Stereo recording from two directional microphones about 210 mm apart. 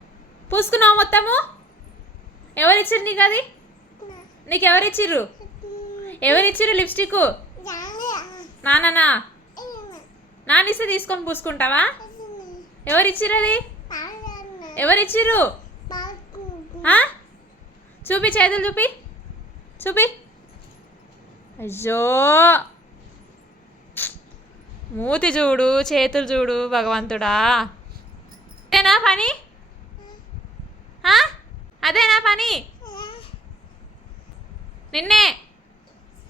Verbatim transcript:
పూసుకున్నావు మొత్తము? ఎవరిచ్చిర్రు నీకు అది? నీకు ఎవరిచ్చిర్రు? ఎవరిచ్చిర్రు లిప్స్టిక్? నాన్ననా? నానిస్తే తీసుకొని పూసుకుంటావా? ఎవరిచ్చిర్రు అది? ఎవరిచ్చిర్రు? చూపి, చేతులు చూపి, చూపి. అయ్యో మూతి చూడు, చేతులు చూడు, భగవంతుడా. అదేనా పని? అదేనా పని? నిన్నే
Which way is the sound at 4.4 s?
10° left (ahead or behind).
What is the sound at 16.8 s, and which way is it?
A woman's voice, 10° left (ahead or behind).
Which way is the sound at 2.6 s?
10° left (ahead or behind).